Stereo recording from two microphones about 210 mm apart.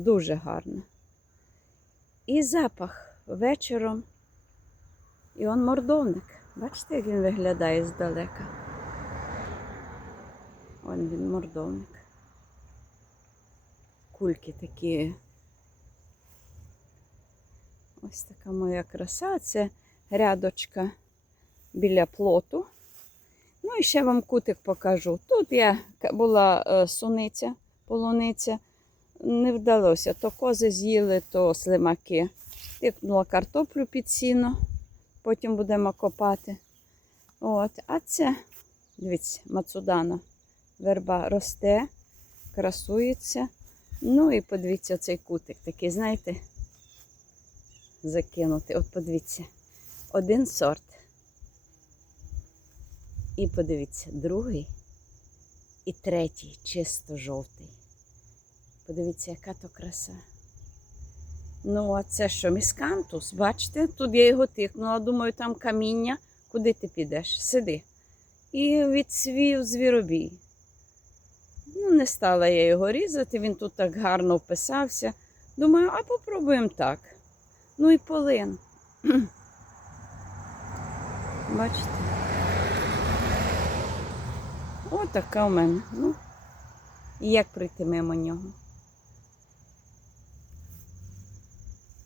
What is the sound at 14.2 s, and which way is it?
Speech, 10° left (ahead or behind).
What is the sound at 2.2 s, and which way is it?
Speech, 10° left (ahead or behind).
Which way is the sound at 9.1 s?
45° right (ahead or behind).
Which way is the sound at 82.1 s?
45° right (ahead or behind).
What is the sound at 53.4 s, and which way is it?
Speech, 10° left (ahead or behind).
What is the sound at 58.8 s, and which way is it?
Speech, 5° left (ahead or behind).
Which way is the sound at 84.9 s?
15° left (ahead or behind).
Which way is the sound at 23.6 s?
10° left (ahead or behind).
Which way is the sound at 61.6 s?
10° left (ahead or behind).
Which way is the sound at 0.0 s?
15° left (ahead or behind).